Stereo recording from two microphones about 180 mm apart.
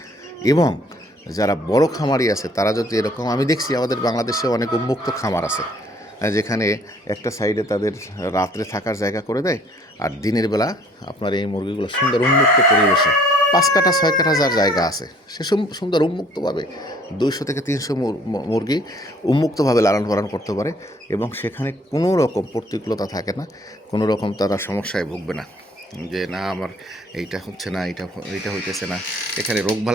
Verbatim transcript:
এবং যারা বড় খামারি আছে তারা যদি এরকম, আমি দেখছি আমাদের বাংলাদেশে অনেক উন্মুক্ত খামার আছে যেখানে একটা সাইডে তাদের রাত্রে থাকার জায়গা করে দেয়, আর দিনের বেলা আপনার এই মুরগিগুলো সুন্দর উন্মুক্ত পরিবেশে, পাঁচ কাঠা ছয় কাঠা যার জায়গা আছে সে সুন্দর উন্মুক্তভাবে দুইশো থেকে তিনশো মুরগি উন্মুক্তভাবে লালন পালন করতে পারে এবং সেখানে কোনো রকম প্রতিকূলতা থাকে না, কোনো রকম তারা সমস্যায় ভুগবে না যে না আমার এইটা হচ্ছে না, এইটা এইটা হইতেছে না, এখানে রোগ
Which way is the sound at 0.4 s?
20° left (ahead or behind).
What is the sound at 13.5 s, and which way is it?
Speech, 20° left (ahead or behind).